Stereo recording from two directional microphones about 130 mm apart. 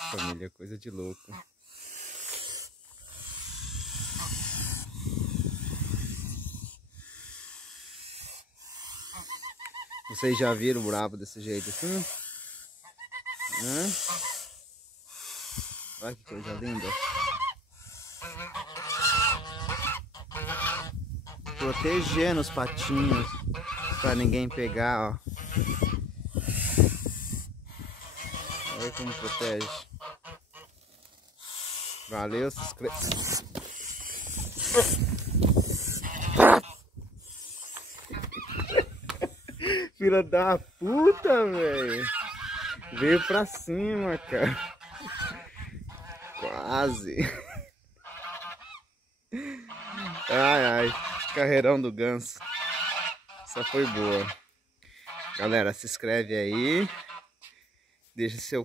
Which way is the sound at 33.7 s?
85° right.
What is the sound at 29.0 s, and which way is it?
Fowl, 10° left (ahead or behind).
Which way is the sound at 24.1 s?
Centre (ahead or behind).